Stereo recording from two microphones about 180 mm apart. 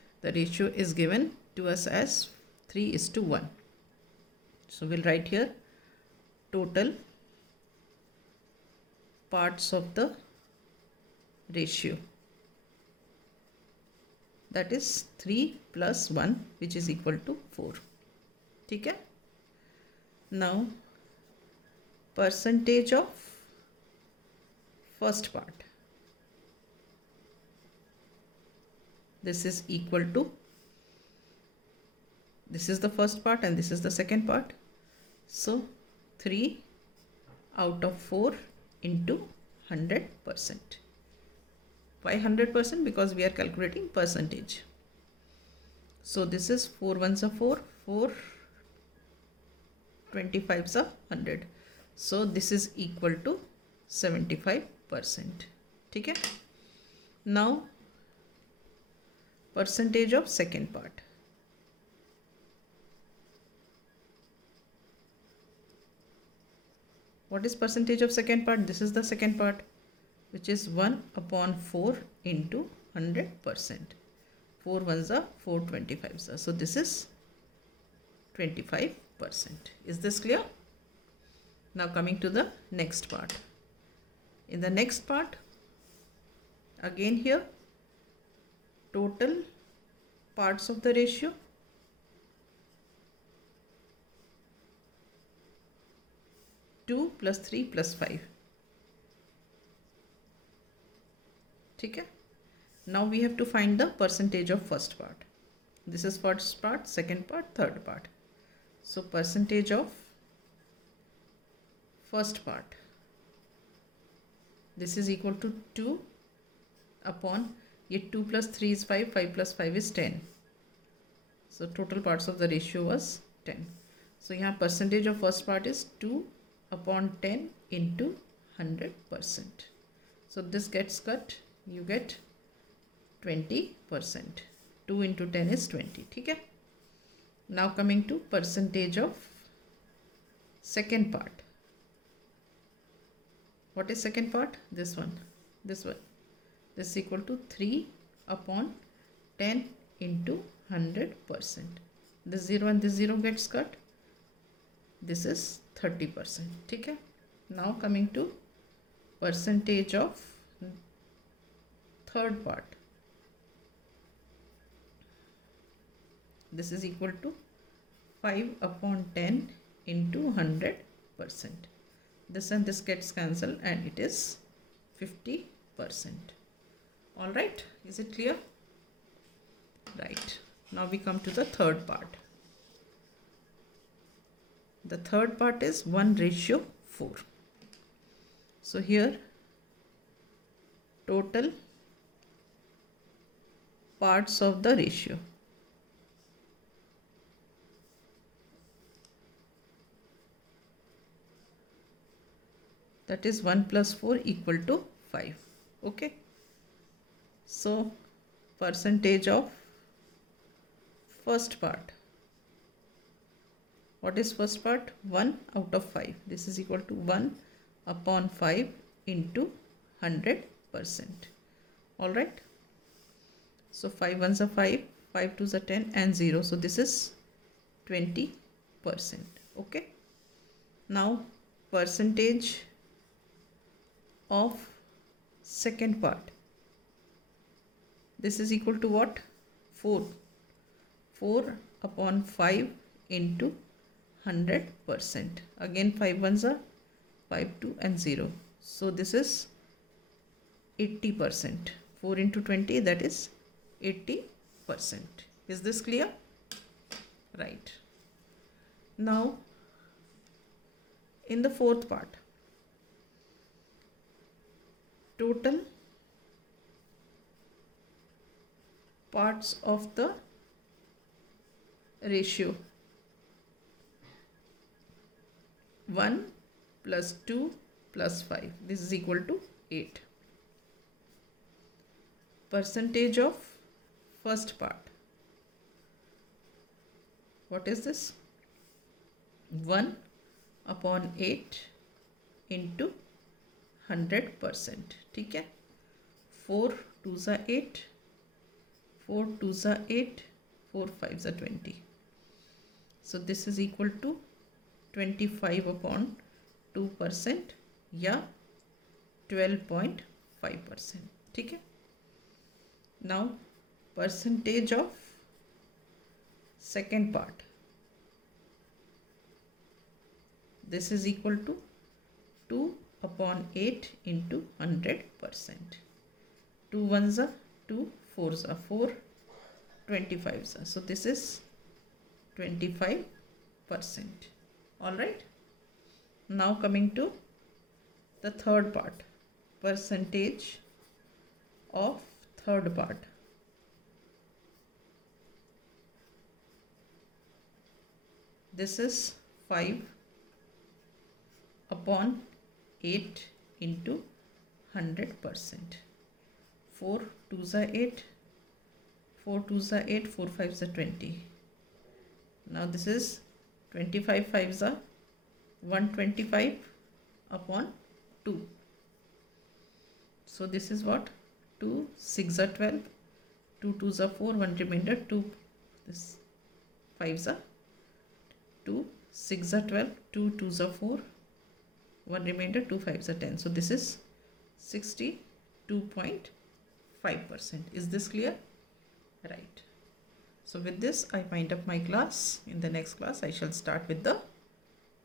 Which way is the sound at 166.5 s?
65° left (ahead or behind).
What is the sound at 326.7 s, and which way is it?
Speech, 65° left (ahead or behind).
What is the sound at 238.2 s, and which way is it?
Speech, 65° left (ahead or behind).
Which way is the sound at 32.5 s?
65° left (ahead or behind).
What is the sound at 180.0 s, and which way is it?
Speech, 70° left (ahead or behind).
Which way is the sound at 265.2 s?
60° left (ahead or behind).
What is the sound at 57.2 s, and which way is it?
Speech, 70° left (ahead or behind).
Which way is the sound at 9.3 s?
60° left (ahead or behind).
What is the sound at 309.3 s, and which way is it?
Speech, 65° left (ahead or behind).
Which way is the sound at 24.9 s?
60° left (ahead or behind).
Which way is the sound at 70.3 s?
65° left (ahead or behind).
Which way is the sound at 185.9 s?
70° left (ahead or behind).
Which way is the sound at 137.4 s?
65° left (ahead or behind).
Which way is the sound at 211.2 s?
60° left (ahead or behind).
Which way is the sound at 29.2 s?
60° left (ahead or behind).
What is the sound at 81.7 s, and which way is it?
Speech, 75° left (ahead or behind).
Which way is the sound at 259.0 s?
70° left (ahead or behind).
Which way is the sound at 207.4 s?
60° left (ahead or behind).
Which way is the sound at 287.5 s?
60° left (ahead or behind).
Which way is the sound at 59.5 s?
65° left (ahead or behind).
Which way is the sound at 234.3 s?
60° left (ahead or behind).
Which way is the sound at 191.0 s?
60° left (ahead or behind).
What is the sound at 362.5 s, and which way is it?
Speech, 65° left (ahead or behind).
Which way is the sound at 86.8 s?
65° left (ahead or behind).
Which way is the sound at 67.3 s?
60° left (ahead or behind).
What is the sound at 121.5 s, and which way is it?
Speech, 65° left (ahead or behind).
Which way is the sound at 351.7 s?
65° left (ahead or behind).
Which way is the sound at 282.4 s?
65° left (ahead or behind).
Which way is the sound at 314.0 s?
60° left (ahead or behind).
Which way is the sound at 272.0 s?
60° left (ahead or behind).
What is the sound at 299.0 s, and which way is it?
Speech, 65° left (ahead or behind).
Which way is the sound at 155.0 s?
65° left (ahead or behind).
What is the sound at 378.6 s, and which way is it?
Speech, 70° left (ahead or behind).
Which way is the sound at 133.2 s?
65° left (ahead or behind).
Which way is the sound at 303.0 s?
65° left (ahead or behind).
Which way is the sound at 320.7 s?
65° left (ahead or behind).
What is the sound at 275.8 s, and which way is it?
Speech, 65° left (ahead or behind).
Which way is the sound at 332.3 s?
65° left (ahead or behind).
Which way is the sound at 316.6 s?
60° left (ahead or behind).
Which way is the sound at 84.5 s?
65° left (ahead or behind).